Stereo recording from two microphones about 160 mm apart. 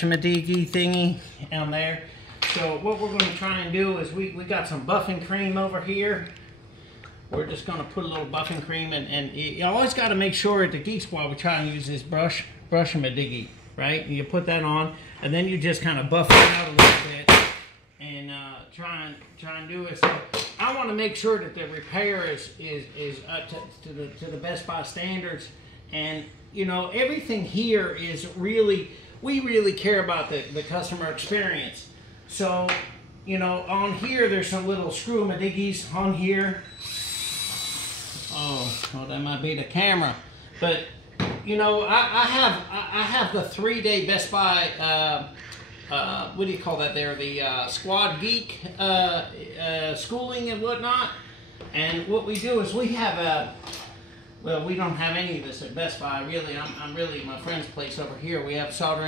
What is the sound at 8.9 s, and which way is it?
A man's voice, 50° left (ahead or behind).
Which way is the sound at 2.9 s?
5° left (ahead or behind).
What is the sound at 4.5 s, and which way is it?
Speech, 30° left (ahead or behind).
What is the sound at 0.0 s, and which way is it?
Speech, 80° left.